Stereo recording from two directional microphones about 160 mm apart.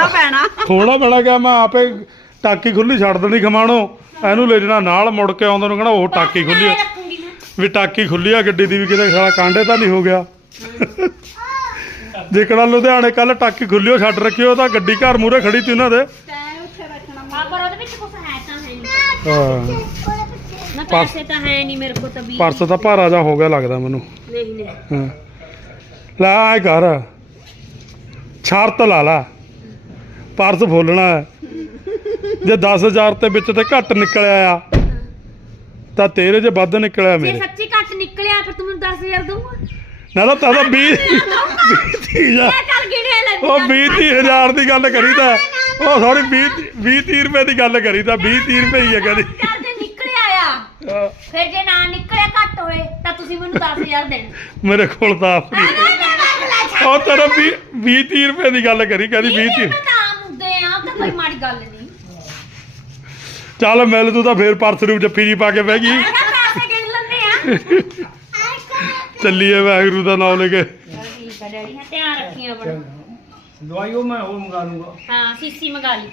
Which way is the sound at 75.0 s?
25° right (ahead or behind).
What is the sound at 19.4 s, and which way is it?
A man's voice, 15° right (ahead or behind).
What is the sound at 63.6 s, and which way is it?
A man's voice, 5° right (ahead or behind).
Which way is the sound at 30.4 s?
20° right (ahead or behind).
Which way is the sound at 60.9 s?
20° right (ahead or behind).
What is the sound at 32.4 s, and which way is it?
A man's voice, 15° right (ahead or behind).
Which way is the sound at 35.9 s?
15° right (ahead or behind).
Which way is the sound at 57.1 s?
10° right (ahead or behind).